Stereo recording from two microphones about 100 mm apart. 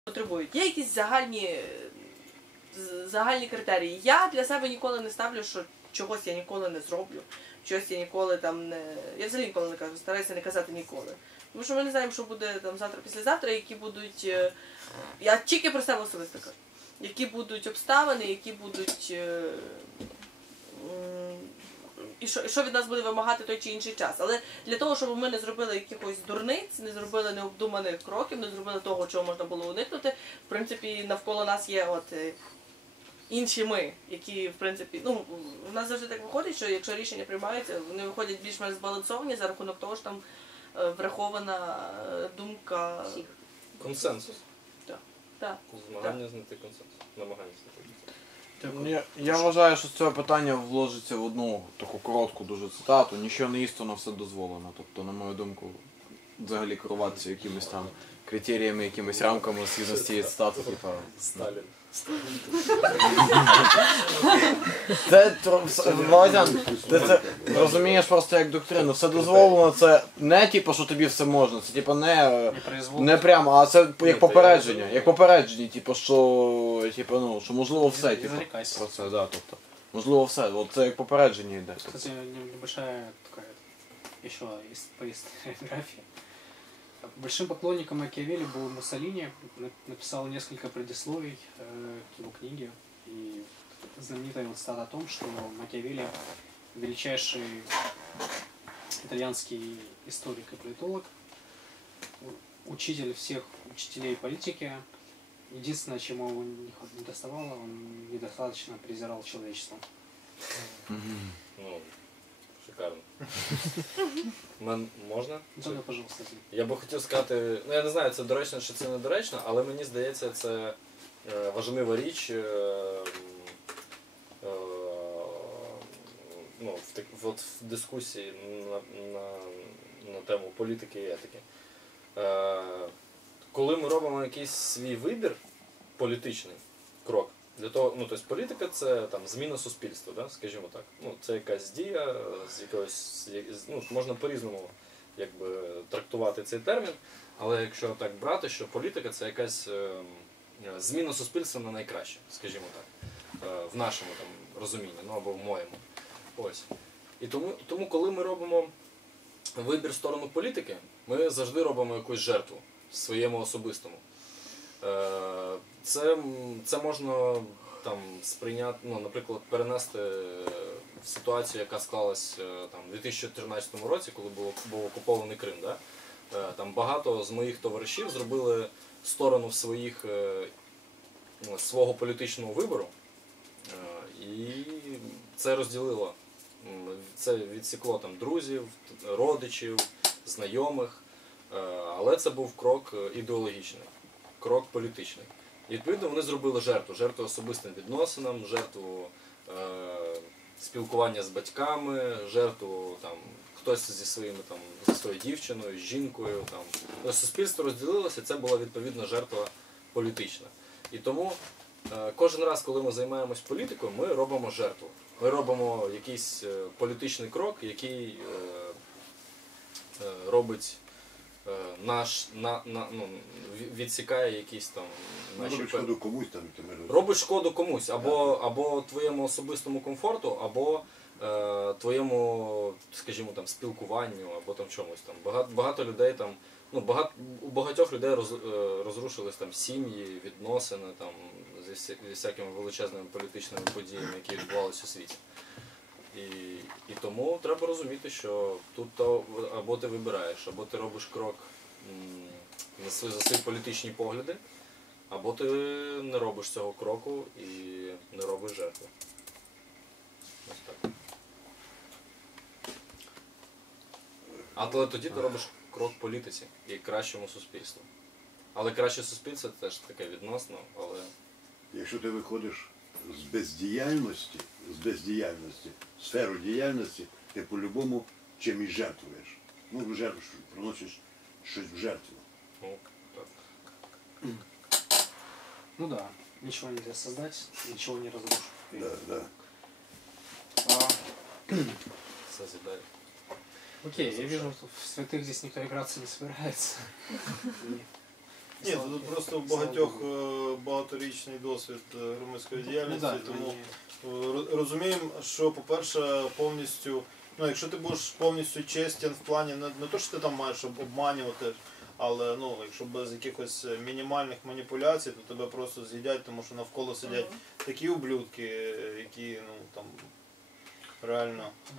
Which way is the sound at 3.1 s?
10° right (ahead or behind).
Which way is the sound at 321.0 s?
10° right (ahead or behind).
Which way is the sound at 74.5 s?
5° right (ahead or behind).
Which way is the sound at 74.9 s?
20° right (ahead or behind).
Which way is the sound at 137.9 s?
5° right (ahead or behind).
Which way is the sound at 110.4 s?
5° right (ahead or behind).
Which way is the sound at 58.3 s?
20° right (ahead or behind).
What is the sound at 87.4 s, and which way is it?
Speech, 5° right (ahead or behind).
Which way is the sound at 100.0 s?
Centre (ahead or behind).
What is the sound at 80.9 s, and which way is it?
Speech, 20° right (ahead or behind).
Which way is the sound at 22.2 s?
10° right (ahead or behind).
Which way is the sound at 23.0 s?
10° right (ahead or behind).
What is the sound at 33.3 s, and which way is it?
A woman's voice, 10° right (ahead or behind).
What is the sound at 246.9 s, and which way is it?
Speech, 10° right (ahead or behind).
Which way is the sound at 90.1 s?
5° right (ahead or behind).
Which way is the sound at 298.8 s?
5° right (ahead or behind).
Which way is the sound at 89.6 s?
20° right (ahead or behind).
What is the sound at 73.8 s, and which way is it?
Speech, 15° right (ahead or behind).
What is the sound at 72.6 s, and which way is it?
Speech, centre (ahead or behind).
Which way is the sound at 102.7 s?
Centre (ahead or behind).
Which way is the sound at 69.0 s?
10° right (ahead or behind).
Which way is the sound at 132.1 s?
5° right (ahead or behind).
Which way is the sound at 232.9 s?
5° right (ahead or behind).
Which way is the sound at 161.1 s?
5° right (ahead or behind).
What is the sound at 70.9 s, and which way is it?
Speech, 5° right (ahead or behind).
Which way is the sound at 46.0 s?
10° right (ahead or behind).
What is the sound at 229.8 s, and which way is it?
Speech, 5° right (ahead or behind).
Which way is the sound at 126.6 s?
10° right (ahead or behind).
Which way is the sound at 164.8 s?
10° right (ahead or behind).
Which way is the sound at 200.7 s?
5° right (ahead or behind).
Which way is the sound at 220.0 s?
10° right (ahead or behind).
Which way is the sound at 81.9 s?
Centre (ahead or behind).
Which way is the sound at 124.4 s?
15° right (ahead or behind).